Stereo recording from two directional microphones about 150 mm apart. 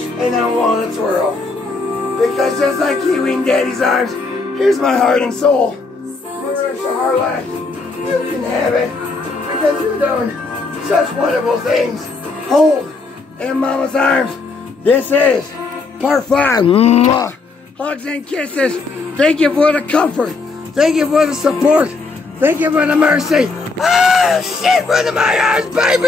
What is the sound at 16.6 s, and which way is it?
Speech, 40° left (ahead or behind).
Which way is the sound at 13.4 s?
5° left (ahead or behind).